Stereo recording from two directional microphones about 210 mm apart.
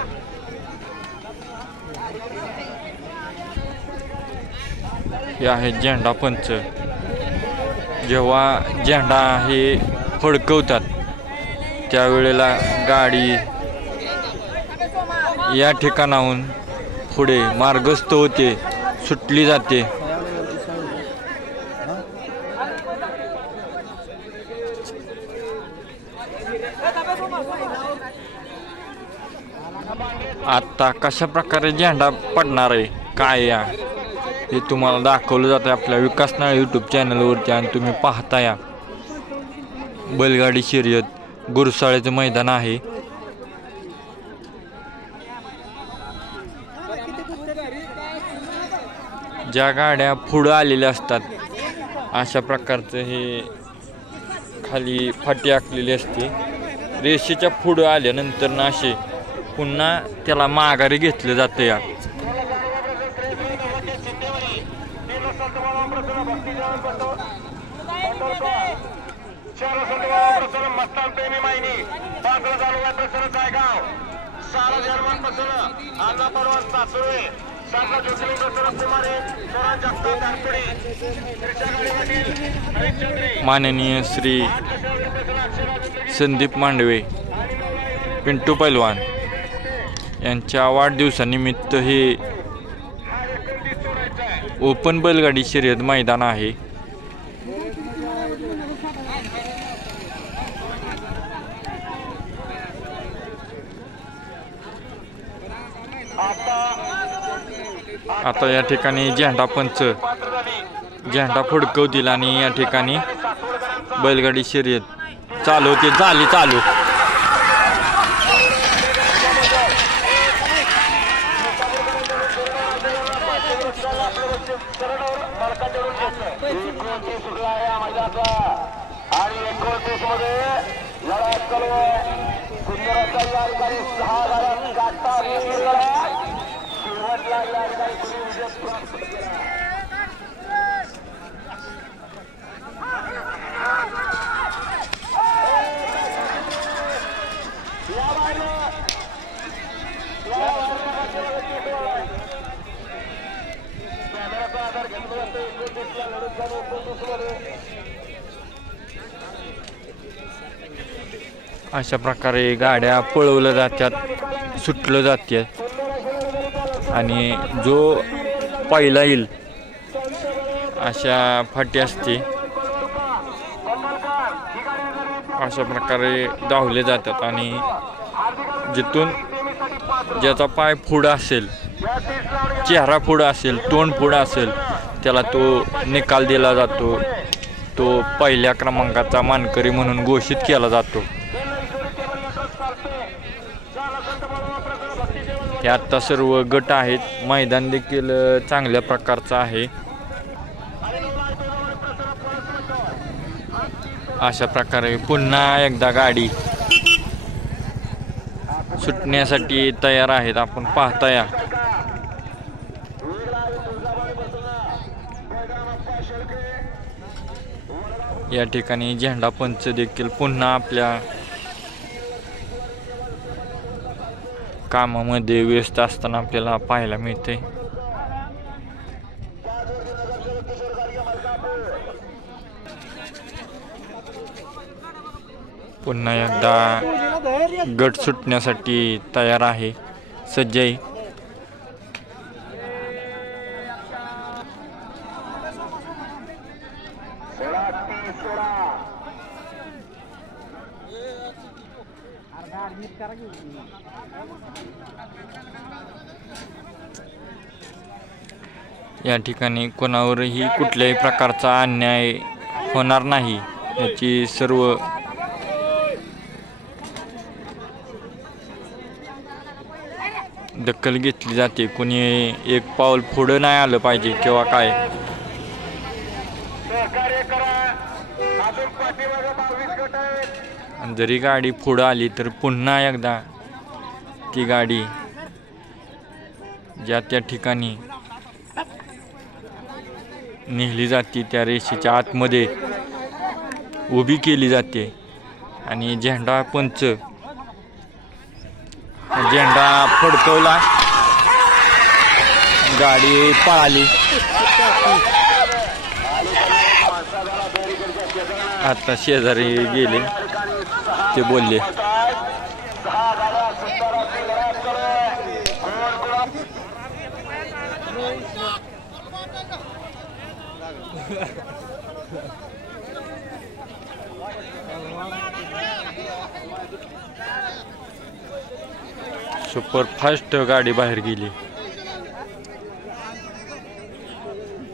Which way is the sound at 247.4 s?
35° right (ahead or behind).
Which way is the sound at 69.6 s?
20° right (ahead or behind).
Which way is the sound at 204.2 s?
5° right (ahead or behind).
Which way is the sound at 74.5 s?
30° right (ahead or behind).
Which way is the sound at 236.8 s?
30° right (ahead or behind).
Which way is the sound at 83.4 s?
5° right (ahead or behind).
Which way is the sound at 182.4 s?
Centre (ahead or behind).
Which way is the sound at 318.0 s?
25° left (ahead or behind).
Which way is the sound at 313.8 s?
10° left (ahead or behind).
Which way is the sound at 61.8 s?
25° right (ahead or behind).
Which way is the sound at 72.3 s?
20° right (ahead or behind).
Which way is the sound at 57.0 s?
5° left (ahead or behind).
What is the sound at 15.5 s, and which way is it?
A man's voice, 10° right (ahead or behind).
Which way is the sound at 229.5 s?
40° right (ahead or behind).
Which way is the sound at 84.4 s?
25° right (ahead or behind).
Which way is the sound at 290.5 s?
Centre (ahead or behind).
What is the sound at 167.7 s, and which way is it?
Speech, 20° right (ahead or behind).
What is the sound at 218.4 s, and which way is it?
A man's voice, 5° right (ahead or behind).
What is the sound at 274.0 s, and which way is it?
Speech, 20° right (ahead or behind).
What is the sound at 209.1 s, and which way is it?
Speech, centre (ahead or behind).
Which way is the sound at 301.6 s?
55° left (ahead or behind).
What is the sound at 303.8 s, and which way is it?
Run, 45° left (ahead or behind).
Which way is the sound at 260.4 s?
25° right (ahead or behind).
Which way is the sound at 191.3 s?
5° right (ahead or behind).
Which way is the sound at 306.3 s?
40° left (ahead or behind).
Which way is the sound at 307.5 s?
40° left (ahead or behind).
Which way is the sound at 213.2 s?
35° right (ahead or behind).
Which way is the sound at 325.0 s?
20° left (ahead or behind).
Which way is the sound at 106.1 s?
15° right (ahead or behind).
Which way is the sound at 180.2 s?
Centre (ahead or behind).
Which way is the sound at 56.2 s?
55° left (ahead or behind).